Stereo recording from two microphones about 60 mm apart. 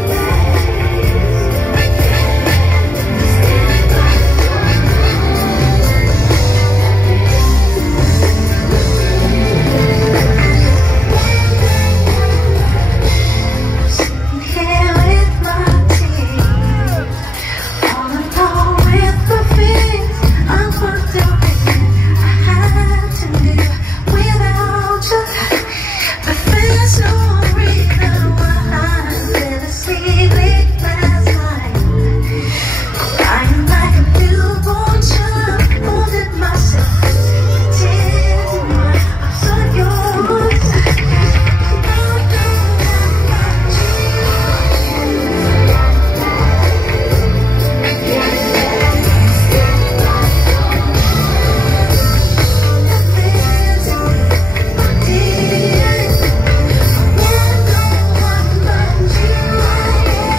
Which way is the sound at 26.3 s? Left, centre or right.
Left.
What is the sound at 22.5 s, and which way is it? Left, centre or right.
Music, left.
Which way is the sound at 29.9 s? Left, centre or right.
Left.